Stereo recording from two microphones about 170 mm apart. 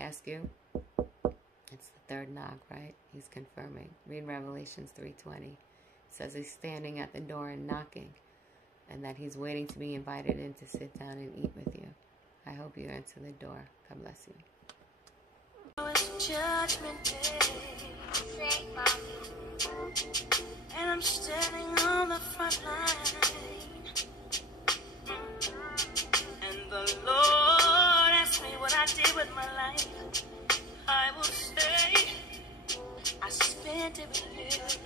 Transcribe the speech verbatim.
ask you. It's the third knock, right? He's confirming. Read Revelations three twenty. It says he's standing at the door and knocking, and that he's waiting to be invited in to sit down and eat with you. I hope you answer the door. God bless you. Judgment Day, and I'm standing on the front line, and the Lord asked me what I did with my life. I will say I spent it with you.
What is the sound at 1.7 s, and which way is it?
Speech, 10° left (ahead or behind).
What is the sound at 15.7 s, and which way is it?
Music, 20° left (ahead or behind).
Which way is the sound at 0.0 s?
10° left (ahead or behind).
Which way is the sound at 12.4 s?
10° left (ahead or behind).